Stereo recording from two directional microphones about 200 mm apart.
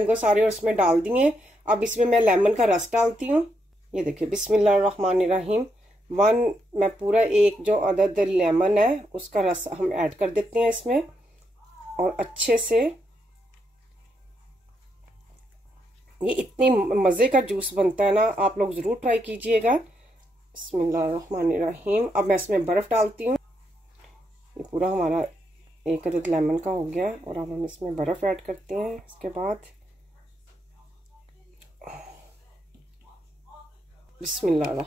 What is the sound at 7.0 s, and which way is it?
Speech, 5° right (ahead or behind).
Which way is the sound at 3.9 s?
5° right (ahead or behind).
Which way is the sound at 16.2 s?
5° right (ahead or behind).